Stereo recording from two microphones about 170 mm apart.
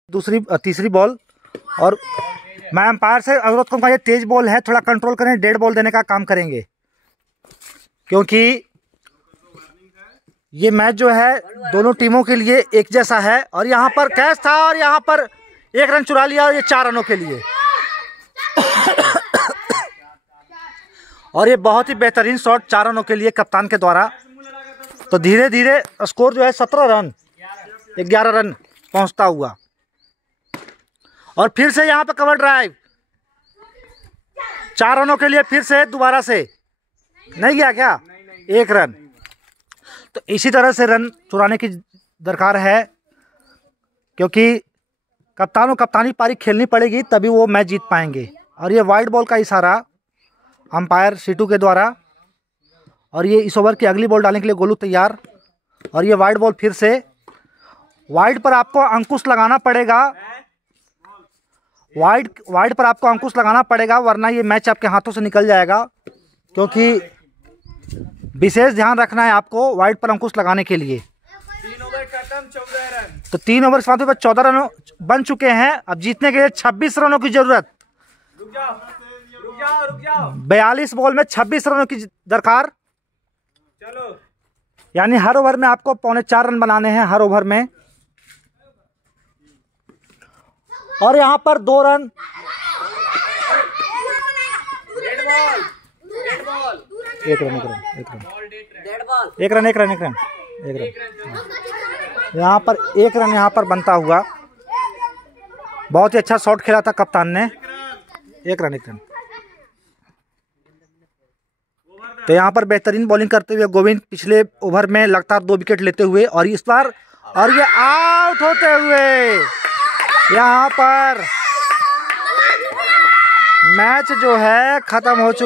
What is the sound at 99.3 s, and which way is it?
A man's voice, 5° right (ahead or behind).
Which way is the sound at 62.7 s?
Centre (ahead or behind).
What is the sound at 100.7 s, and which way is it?
Speech, 75° left (ahead or behind).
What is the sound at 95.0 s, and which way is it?
Children playing, 65° left (ahead or behind).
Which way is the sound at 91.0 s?
15° left (ahead or behind).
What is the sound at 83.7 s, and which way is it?
Speech, 70° left (ahead or behind).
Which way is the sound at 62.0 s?
5° right (ahead or behind).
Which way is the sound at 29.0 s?
15° right (ahead or behind).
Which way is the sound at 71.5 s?
75° left (ahead or behind).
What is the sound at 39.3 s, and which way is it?
Typing, 5° right (ahead or behind).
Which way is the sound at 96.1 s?
70° left (ahead or behind).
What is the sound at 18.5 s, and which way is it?
Cough, 35° right (ahead or behind).